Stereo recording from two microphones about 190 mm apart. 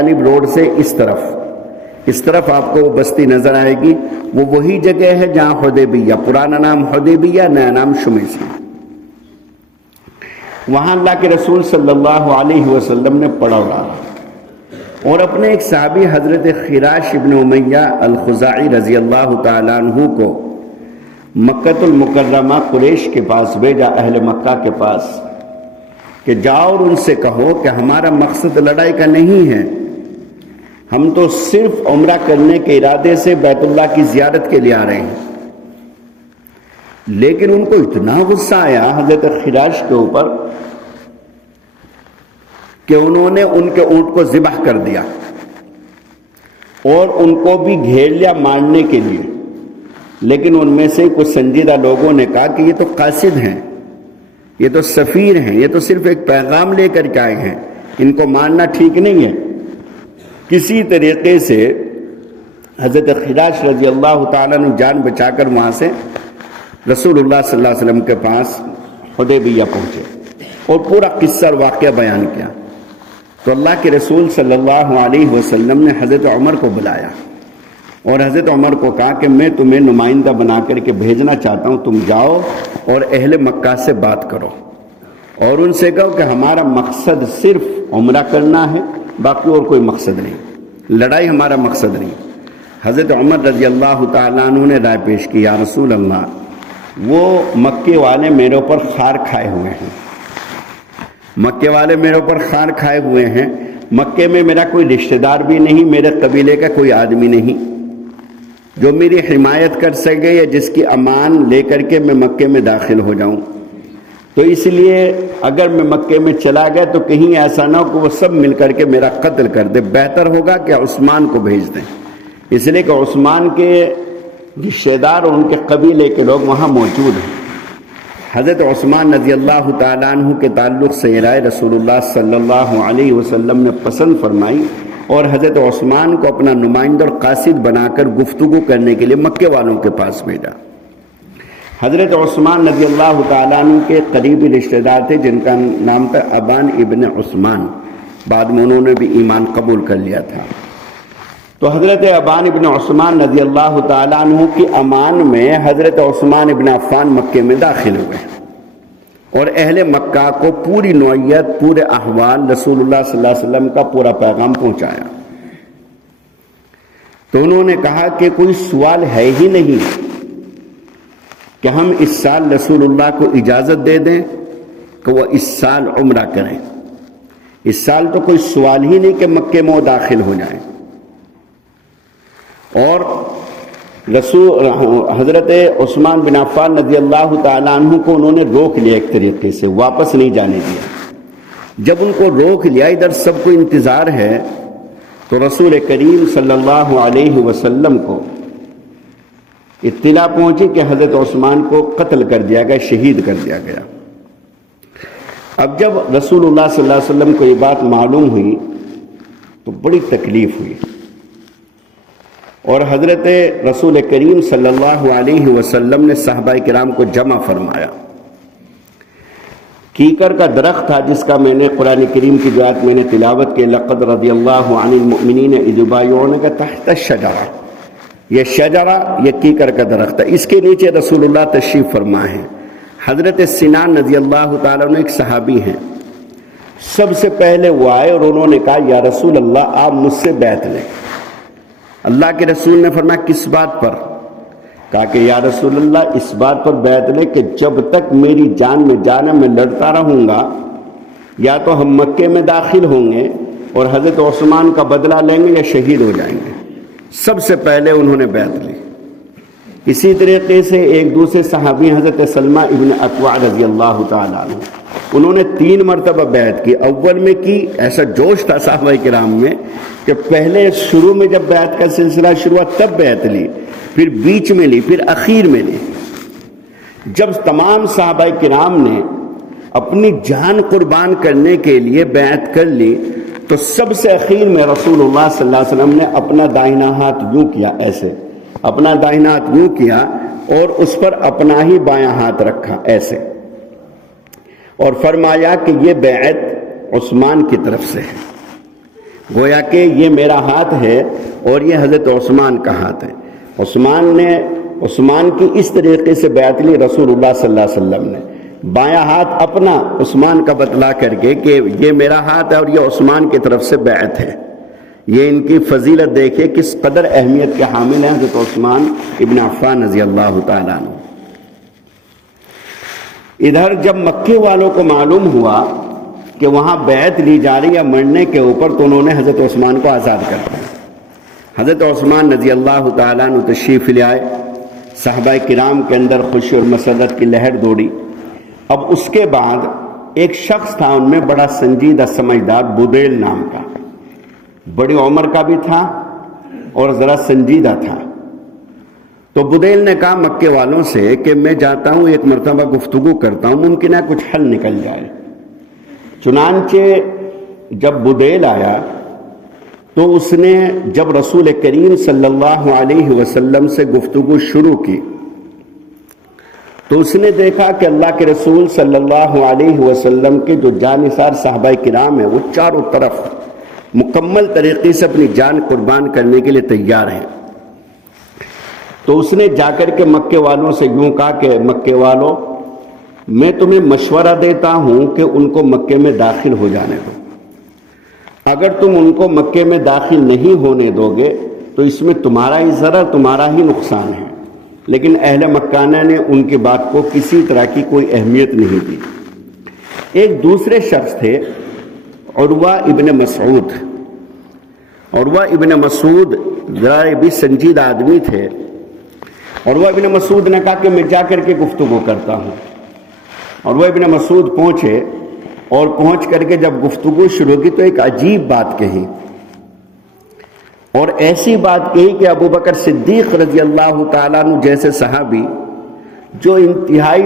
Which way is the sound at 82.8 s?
60° right (ahead or behind).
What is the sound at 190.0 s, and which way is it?
A man's voice, 35° right (ahead or behind).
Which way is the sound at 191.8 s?
55° right (ahead or behind).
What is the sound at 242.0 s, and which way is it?
A man's voice, 60° right (ahead or behind).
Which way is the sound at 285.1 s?
30° right (ahead or behind).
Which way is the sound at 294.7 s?
45° right (ahead or behind).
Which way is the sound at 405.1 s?
80° right.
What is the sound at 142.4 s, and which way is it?
A man's voice, 35° right (ahead or behind).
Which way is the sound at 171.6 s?
35° right (ahead or behind).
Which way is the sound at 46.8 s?
40° right (ahead or behind).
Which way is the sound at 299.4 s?
65° right (ahead or behind).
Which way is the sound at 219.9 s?
35° right (ahead or behind).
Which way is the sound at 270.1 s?
45° right (ahead or behind).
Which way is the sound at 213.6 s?
40° right (ahead or behind).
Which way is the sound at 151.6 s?
35° right (ahead or behind).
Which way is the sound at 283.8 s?
45° right (ahead or behind).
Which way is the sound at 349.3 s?
45° right (ahead or behind).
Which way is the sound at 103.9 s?
40° right (ahead or behind).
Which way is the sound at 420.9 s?
45° right (ahead or behind).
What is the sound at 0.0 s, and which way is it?
A man's voice, 65° right (ahead or behind).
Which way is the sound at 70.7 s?
40° right (ahead or behind).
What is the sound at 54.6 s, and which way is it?
A man's voice, 65° right (ahead or behind).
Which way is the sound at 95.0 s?
60° right (ahead or behind).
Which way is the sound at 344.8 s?
35° right (ahead or behind).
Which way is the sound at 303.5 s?
45° right (ahead or behind).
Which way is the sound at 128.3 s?
50° right (ahead or behind).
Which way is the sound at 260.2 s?
40° right (ahead or behind).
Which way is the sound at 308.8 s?
45° right (ahead or behind).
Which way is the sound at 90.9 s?
60° right (ahead or behind).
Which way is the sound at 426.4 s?
45° right (ahead or behind).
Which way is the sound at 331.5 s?
55° right (ahead or behind).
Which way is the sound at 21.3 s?
50° right (ahead or behind).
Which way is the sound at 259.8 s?
55° right (ahead or behind).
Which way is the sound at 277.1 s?
45° right (ahead or behind).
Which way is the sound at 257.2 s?
70° right (ahead or behind).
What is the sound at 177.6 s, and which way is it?
A man's voice, 60° right (ahead or behind).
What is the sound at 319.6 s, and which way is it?
A man's voice, 60° right (ahead or behind).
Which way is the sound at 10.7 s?
40° right (ahead or behind).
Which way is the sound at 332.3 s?
60° right (ahead or behind).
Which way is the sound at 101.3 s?
65° right (ahead or behind).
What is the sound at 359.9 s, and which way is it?
A man's voice, 45° right (ahead or behind).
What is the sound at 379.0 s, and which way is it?
A man's voice, 35° right (ahead or behind).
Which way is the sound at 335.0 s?
50° right (ahead or behind).